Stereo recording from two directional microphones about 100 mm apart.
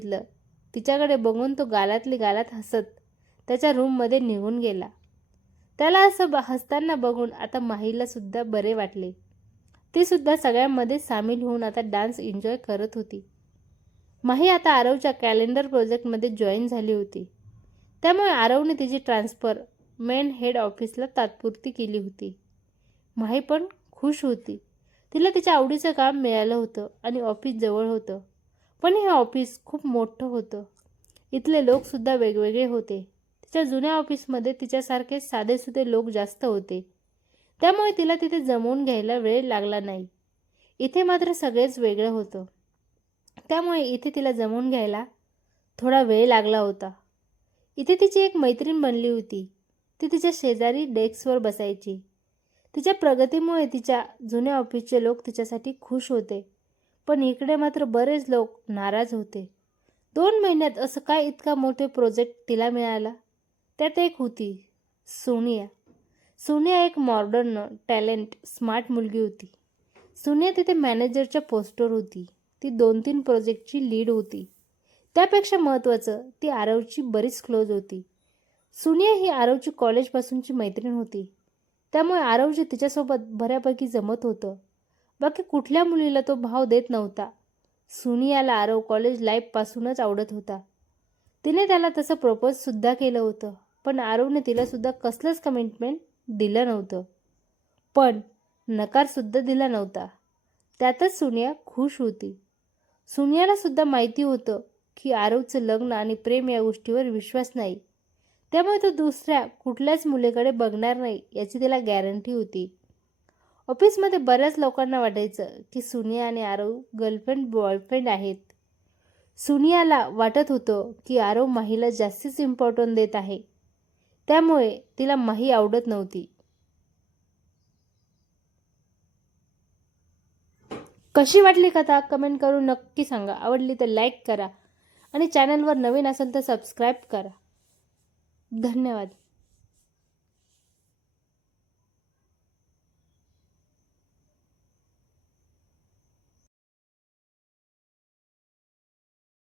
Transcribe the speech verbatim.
तिच्याकडे बघून तो गालातली गालात हसत त्याच्या रूममध्ये निघून गेला. त्याला असं हसताना बघून आता माहीला सुद्धा बरे वाटले. ती सुद्धा सगळ्यांमध्ये सामील होऊन आता डान्स एन्जॉय करत होती. माही आता आरवच्या कॅलेंडर प्रोजेक्टमध्ये जॉईन झाली होती. त्यामुळे आरवने तिची ट्रान्सफर मेन हेड ऑफिसला तात्पुरती केली होती. माही पण खुश होती. तिला तिच्या आवडीचं काम मिळालं होतं आणि ऑफिस जवळ होतं. पण हे ऑफिस खूप मोठं होतं. इथले लोकसुद्धा वेगवेगळे होते. तिच्या जुन्या ऑफिसमध्ये तिच्यासारखे साधेसुधे लोक जास्त होते. त्यामुळे तिला तिथे जमवून घ्यायला वेळ लागला नाही. इथे मात्र सगळेच वेगळं होतं. त्यामुळे इथे तिला जमवून घ्यायला थोडा वेळ लागला होता. इथे तिची एक मैत्रीण बनली होती. ती तिच्या शेजारी डेस्कवर बसायची. तिच्या प्रगतीमुळे तिच्या जुन्या ऑफिसचे लोक तिच्यासाठी खुश होते. पण इकडे मात्र बरेच लोक नाराज होते. दोन महिन्यात असं काय इतका मोठे प्रोजेक्ट तिला मिळाला? त्यात एक होती सोनिया. सोनिया एक मॉडर्न, टॅलेंट, स्मार्ट मुलगी होती. सोनिया तिथे मॅनेजरच्या पोस्टवर होती. ती दोन तीन प्रोजेक्टची लीड होती. त्यापेक्षा महत्त्वाचं ती आरवची बरीच क्लोज होती. सोनिया ही आरवची कॉलेजपासूनची मैत्रीण होती. त्यामुळे आरवची तिच्यासोबत बऱ्यापैकी जमत होतं. बाकी कुठल्या मुलीला तो भाव देत नव्हता. सोनियाला आरव कॉलेज लाईफपासूनच आवडत होता. तिने त्याला तसं प्रपोजसुद्धा केलं होतं. पण आरवने तिलासुद्धा कसलंच कमिटमेंट दिलं नव्हतं. पण नकारसुद्धा दिला नव्हता. त्यातच सोनिया खुश होती. सोनियालासुद्धा माहिती होतं की आरवचं लग्न आणि प्रेम या गोष्टीवर विश्वास नाही. त्यामुळे तो दुसऱ्या कुठल्याच मुलीकडे बघणार नाही याची तिला गॅरंटी होती. ऑफिसमध्ये बऱ्याच लोकांना वाटायचं की सोनिया आणि आरव गर्लफ्रेंड बॉयफ्रेंड आहेत. सोनियाला वाटत होतं की आरव माहीला जास्तीच इम्पॉर्टन्स देत आहे. त्यामुळे तिला माही आवडत नव्हती. कशी वाटली कथा कमेंट करून नक्की सांगा. आवडली तर लाईक करा आणि चॅनलवर नवीन असेल तर सबस्क्राईब करा. धन्यवाद.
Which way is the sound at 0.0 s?
30° right (ahead or behind).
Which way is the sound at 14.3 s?
35° right (ahead or behind).